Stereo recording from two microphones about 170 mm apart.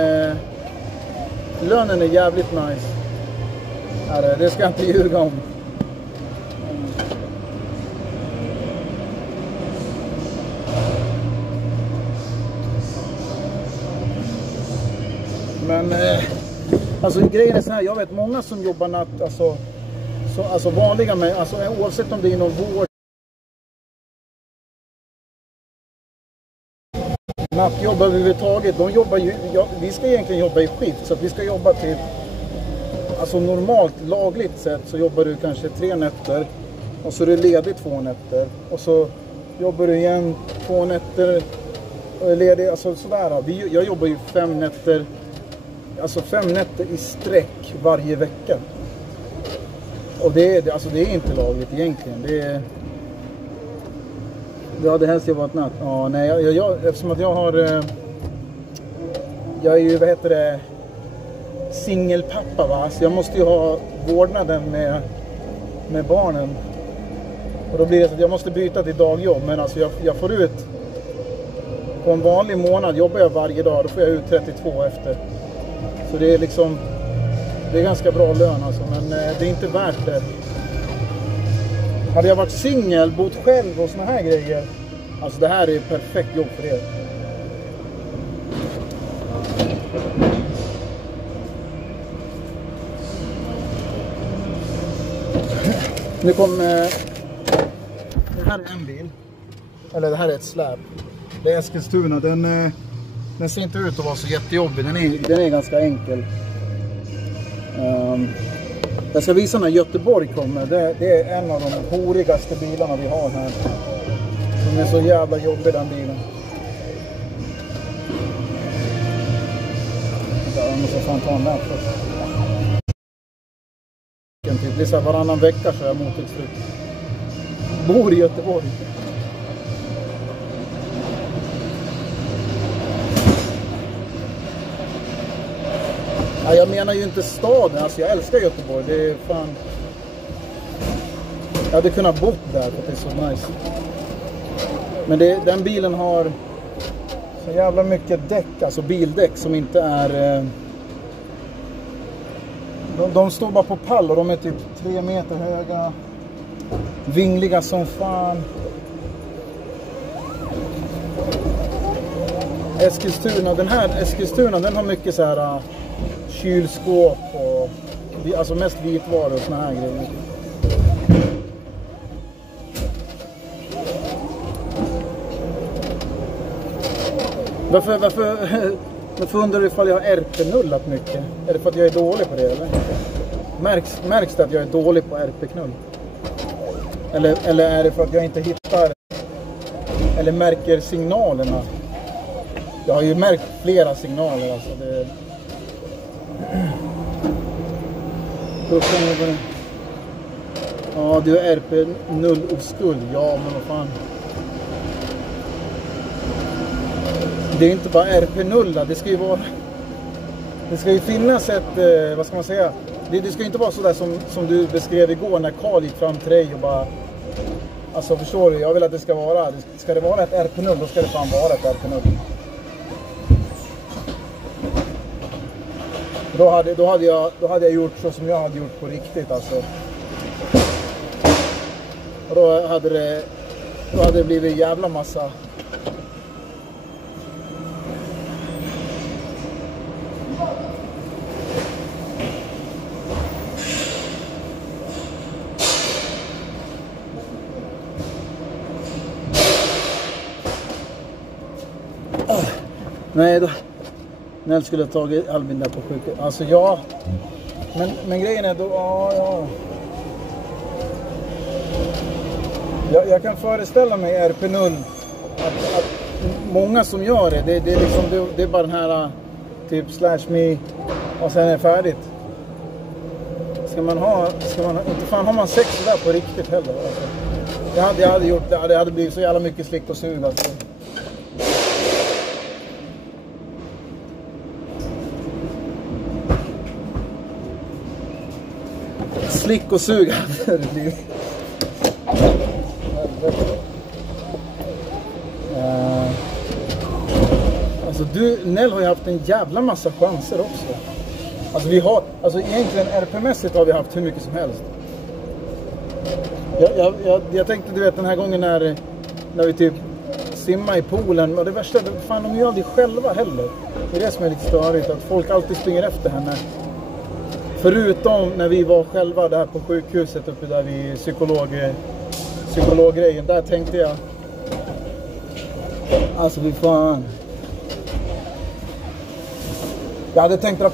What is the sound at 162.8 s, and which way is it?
Speech, 15° right (ahead or behind).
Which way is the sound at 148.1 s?
30° right (ahead or behind).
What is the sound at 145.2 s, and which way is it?
Speech, 15° right (ahead or behind).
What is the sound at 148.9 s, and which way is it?
Speech, 20° right (ahead or behind).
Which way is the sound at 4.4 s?
20° right (ahead or behind).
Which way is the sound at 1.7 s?
15° right (ahead or behind).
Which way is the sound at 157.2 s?
15° right (ahead or behind).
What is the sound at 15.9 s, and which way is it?
Speech, 30° right (ahead or behind).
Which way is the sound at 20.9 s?
15° right (ahead or behind).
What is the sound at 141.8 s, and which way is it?
Speech, 15° right (ahead or behind).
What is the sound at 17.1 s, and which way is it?
Speech, 15° right (ahead or behind).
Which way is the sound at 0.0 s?
10° right (ahead or behind).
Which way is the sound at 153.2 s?
20° right (ahead or behind).